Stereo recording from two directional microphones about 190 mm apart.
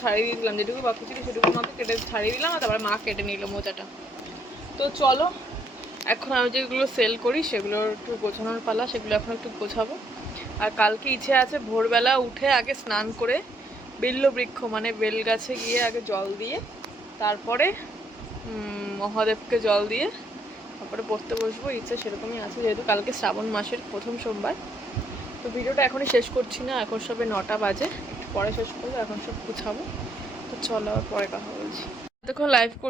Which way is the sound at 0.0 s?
10° left (ahead or behind).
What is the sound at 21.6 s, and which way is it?
Speech, 10° left (ahead or behind).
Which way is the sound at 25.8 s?
10° left (ahead or behind).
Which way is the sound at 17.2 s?
15° left (ahead or behind).